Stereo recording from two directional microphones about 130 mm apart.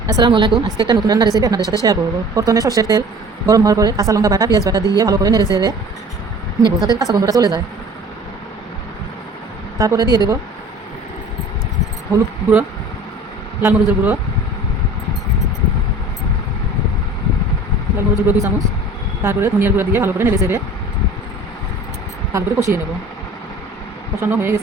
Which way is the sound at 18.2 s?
25° right (ahead or behind).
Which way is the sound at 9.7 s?
25° right (ahead or behind).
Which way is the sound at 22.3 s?
25° right (ahead or behind).